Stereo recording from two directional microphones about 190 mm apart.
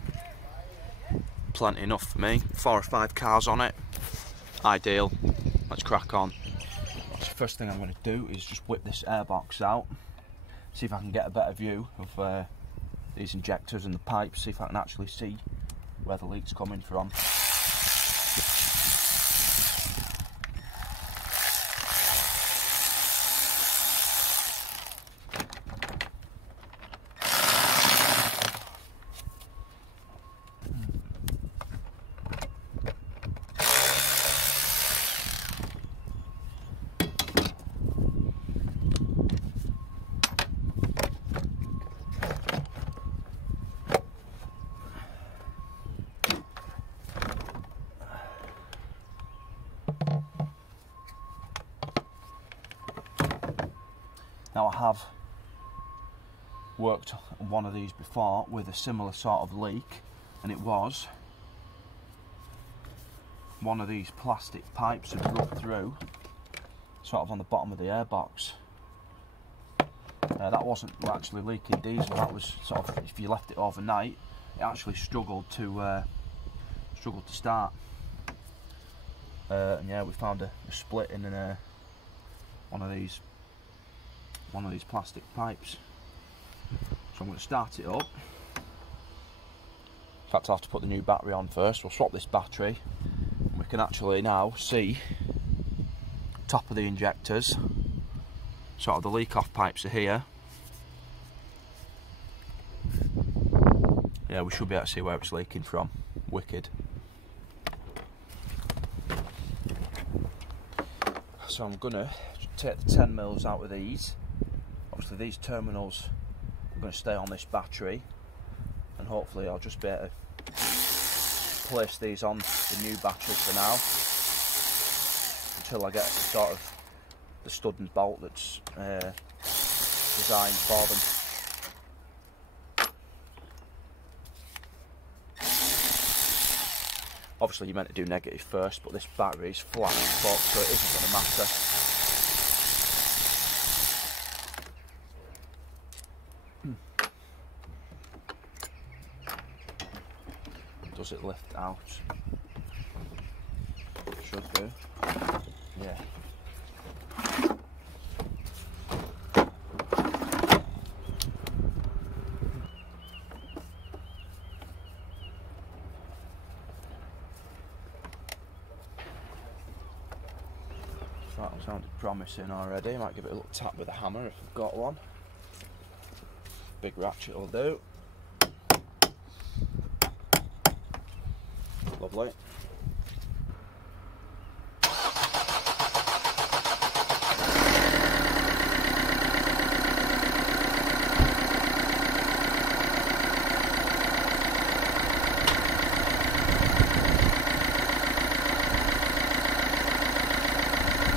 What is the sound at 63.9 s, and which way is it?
Speech, centre (ahead or behind).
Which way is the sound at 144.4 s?
Centre (ahead or behind).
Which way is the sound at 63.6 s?
15° right (ahead or behind).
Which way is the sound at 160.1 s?
Centre (ahead or behind).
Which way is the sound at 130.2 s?
15° right (ahead or behind).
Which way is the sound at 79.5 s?
15° right (ahead or behind).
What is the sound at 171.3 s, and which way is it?
Speech, 15° right (ahead or behind).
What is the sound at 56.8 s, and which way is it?
Speech, 30° right (ahead or behind).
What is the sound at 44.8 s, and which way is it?
Siren, centre (ahead or behind).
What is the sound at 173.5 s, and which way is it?
Speech, 35° right (ahead or behind).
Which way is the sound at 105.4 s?
15° right (ahead or behind).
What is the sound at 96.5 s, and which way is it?
Speech, 20° right (ahead or behind).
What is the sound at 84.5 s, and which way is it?
Speech, centre (ahead or behind).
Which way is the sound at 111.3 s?
20° right (ahead or behind).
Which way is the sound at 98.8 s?
Centre (ahead or behind).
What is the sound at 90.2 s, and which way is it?
Speech, 30° right (ahead or behind).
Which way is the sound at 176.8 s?
30° right (ahead or behind).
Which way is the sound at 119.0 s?
15° right (ahead or behind).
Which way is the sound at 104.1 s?
10° right (ahead or behind).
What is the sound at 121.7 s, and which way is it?
Ratchet, 15° right (ahead or behind).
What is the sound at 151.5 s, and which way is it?
Speech, 15° right (ahead or behind).